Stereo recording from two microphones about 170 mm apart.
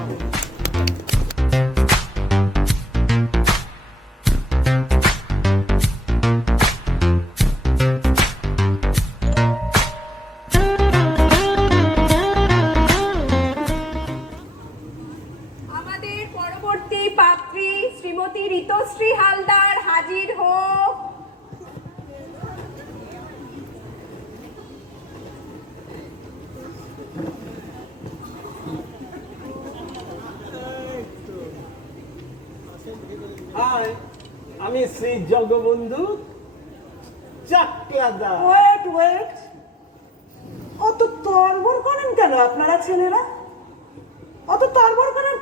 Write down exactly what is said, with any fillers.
শ্রীমতী ঋতুশ্রী হালদার হাজির হোক। হাই, আমি শ্রী জগবন্ধু চাকলাদা। ওয়েট ওয়েট, অত তরবর করেন কেন আপনারা ছেলেরা? অত তরবর করেন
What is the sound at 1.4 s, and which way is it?
Music, centre (ahead or behind).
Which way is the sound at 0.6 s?
70° left (ahead or behind).